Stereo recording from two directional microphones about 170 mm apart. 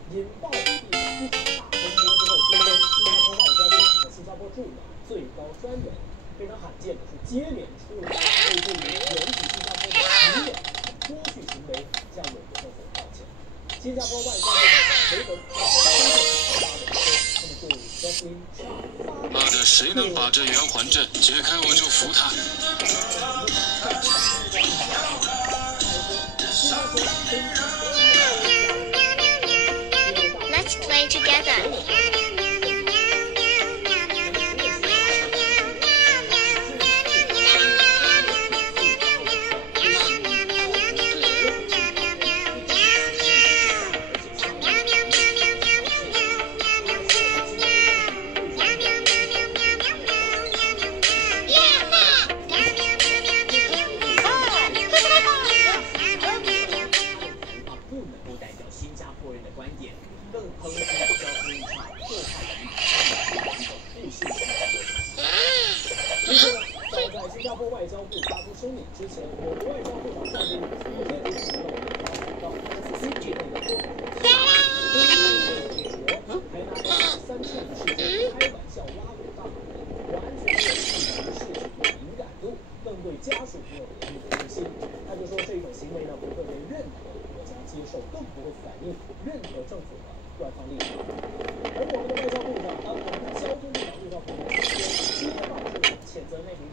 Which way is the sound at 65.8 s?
5° right (ahead or behind).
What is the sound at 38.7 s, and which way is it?
Music, 5° right (ahead or behind).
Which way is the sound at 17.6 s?
5° right (ahead or behind).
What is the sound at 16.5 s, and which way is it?
Music, 5° right (ahead or behind).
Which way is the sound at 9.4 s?
20° left (ahead or behind).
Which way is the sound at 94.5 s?
5° right (ahead or behind).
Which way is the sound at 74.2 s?
15° left (ahead or behind).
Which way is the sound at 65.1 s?
15° left (ahead or behind).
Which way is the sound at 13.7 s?
15° left (ahead or behind).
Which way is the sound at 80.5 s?
5° right (ahead or behind).